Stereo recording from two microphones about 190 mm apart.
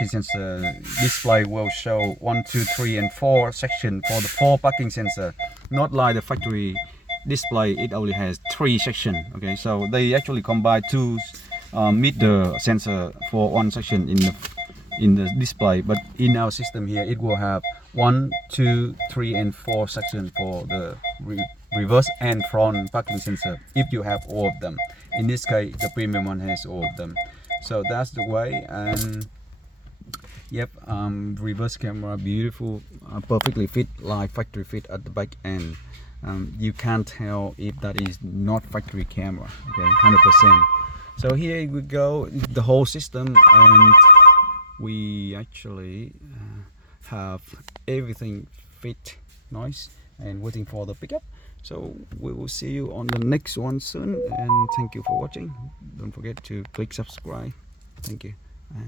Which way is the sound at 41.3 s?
5° right (ahead or behind).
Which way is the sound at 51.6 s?
Centre (ahead or behind).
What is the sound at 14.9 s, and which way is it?
Music, 15° right (ahead or behind).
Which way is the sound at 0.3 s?
10° left (ahead or behind).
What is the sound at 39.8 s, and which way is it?
Speech, 50° left (ahead or behind).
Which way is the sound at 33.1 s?
10° left (ahead or behind).